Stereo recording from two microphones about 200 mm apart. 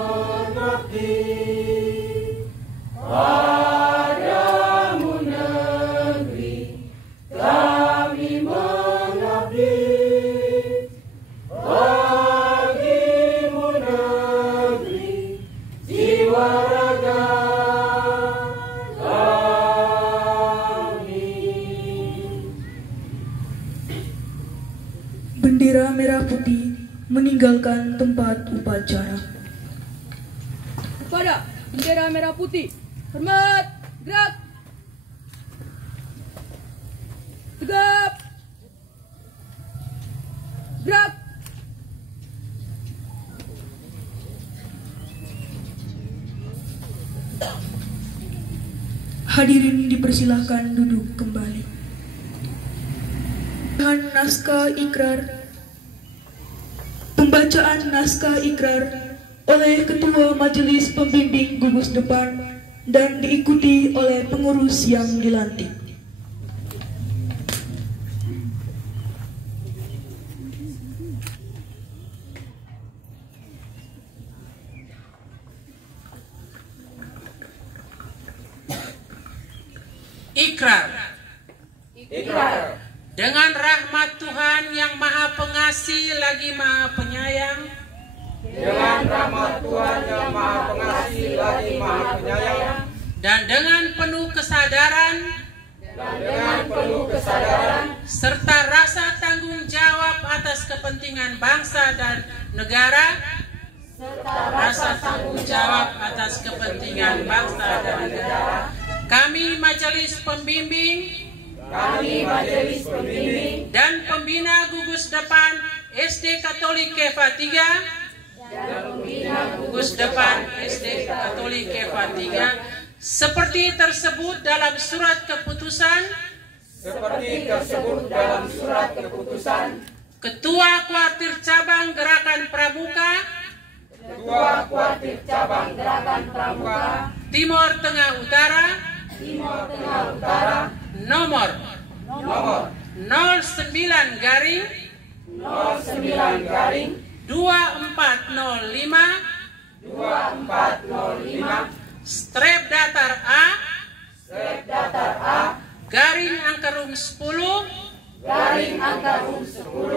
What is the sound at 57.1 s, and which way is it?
Speech, 25° right (ahead or behind).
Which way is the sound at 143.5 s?
5° left (ahead or behind).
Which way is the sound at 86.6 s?
Centre (ahead or behind).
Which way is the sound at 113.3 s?
10° left (ahead or behind).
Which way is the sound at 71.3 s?
50° right (ahead or behind).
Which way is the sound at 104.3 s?
5° left (ahead or behind).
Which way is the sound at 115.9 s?
5° left (ahead or behind).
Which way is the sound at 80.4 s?
Centre (ahead or behind).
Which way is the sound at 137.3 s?
10° left (ahead or behind).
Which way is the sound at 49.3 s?
25° right (ahead or behind).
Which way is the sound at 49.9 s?
25° right (ahead or behind).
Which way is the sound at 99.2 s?
5° left (ahead or behind).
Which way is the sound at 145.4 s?
10° left (ahead or behind).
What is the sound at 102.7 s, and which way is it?
Speech, 5° left (ahead or behind).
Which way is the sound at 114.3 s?
10° left (ahead or behind).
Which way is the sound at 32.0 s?
50° right (ahead or behind).